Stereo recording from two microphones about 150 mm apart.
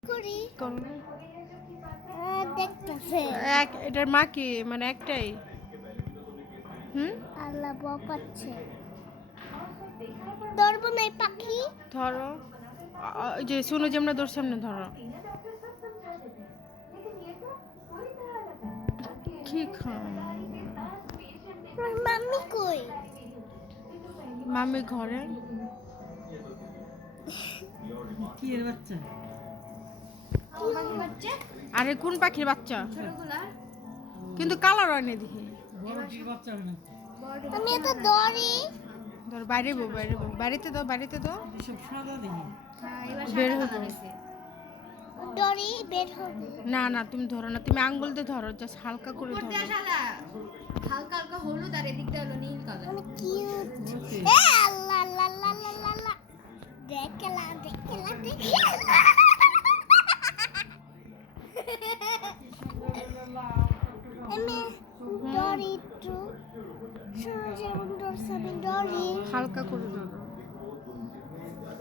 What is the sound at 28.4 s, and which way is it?
Speech, 90° right.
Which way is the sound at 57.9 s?
70° left (ahead or behind).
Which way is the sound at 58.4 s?
45° left (ahead or behind).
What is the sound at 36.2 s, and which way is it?
Speech, 90° right.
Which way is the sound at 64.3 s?
20° left (ahead or behind).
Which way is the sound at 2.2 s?
30° left (ahead or behind).